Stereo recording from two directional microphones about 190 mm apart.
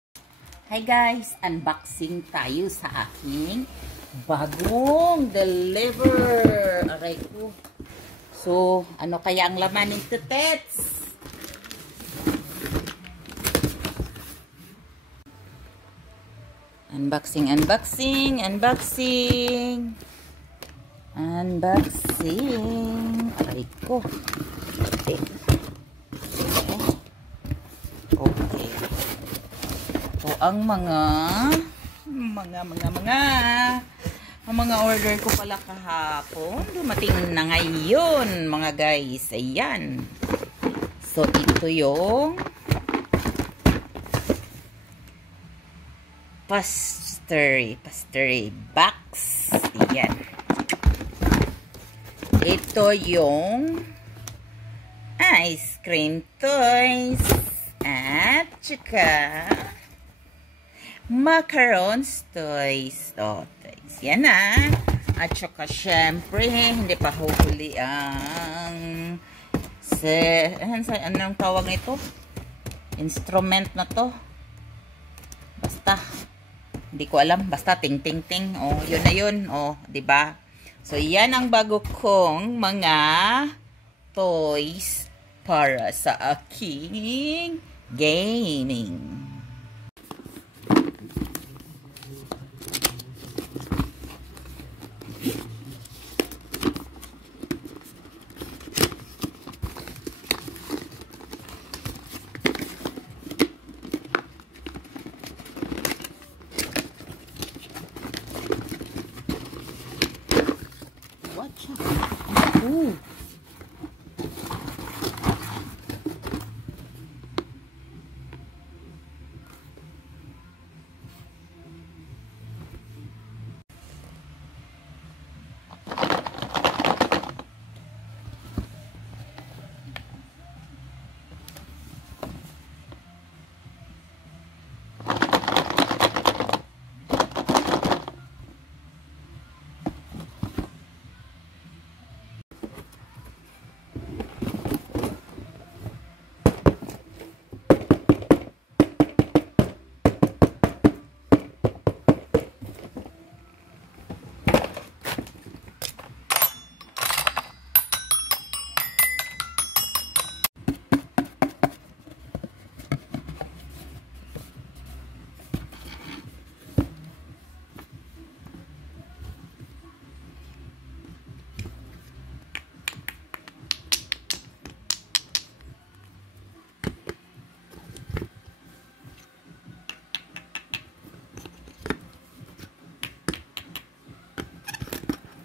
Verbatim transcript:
Hi guys! Unboxing tayo sa aking bagong deliver. Aray ko. So, ano kaya ang laman nito, Tets? Unboxing, unboxing, unboxing. Unboxing. Aray ko. Okay. Okay. Ito ang mga mga mga mga ang mga order ko pala kahapon. Dumating na ngayon, mga guys. Ayan. So, ito yung pastry. Pastry box. Ayan. Ito yung ice cream toys. At saka macarons toys. Oh, toys. Yan na. At saka syempre, hindi pa huli ang se, anong tawag nito? Instrument na to. Basta. Hindi ko alam. Basta ting ting ting. Oh, yun na yun. Oh, diba? So, yan ang bago kong mga toys para sa aking gaming. Ooh.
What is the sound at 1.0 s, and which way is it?
A woman's voice, 10° left (ahead or behind).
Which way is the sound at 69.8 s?
15° left (ahead or behind).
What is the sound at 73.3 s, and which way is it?
Speech, 20° right (ahead or behind).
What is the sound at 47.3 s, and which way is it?
Speech, 5° left (ahead or behind).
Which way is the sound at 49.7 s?
10° left (ahead or behind).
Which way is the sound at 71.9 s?
15° right (ahead or behind).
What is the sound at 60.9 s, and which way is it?
A woman's voice, 5° left (ahead or behind).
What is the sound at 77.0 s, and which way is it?
Speech, 5° right (ahead or behind).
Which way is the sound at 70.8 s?
10° left (ahead or behind).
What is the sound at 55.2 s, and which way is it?
A woman's voice, 5° left (ahead or behind).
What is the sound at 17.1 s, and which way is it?
Speech, centre (ahead or behind).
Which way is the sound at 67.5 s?
5° left (ahead or behind).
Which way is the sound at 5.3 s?
25° left (ahead or behind).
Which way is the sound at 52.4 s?
15° left (ahead or behind).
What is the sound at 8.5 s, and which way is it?
Speech, 25° left (ahead or behind).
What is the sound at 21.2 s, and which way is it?
Speech, 5° left (ahead or behind).